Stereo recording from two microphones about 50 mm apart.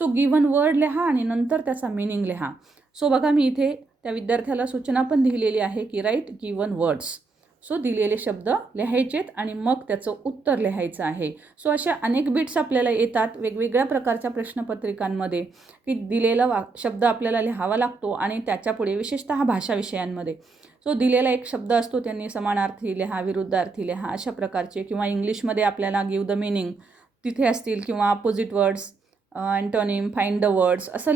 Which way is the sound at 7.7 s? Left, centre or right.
Right.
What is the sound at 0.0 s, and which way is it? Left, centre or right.
A woman's voice, right.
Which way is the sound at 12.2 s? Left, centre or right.
Right.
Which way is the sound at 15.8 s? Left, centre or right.
Right.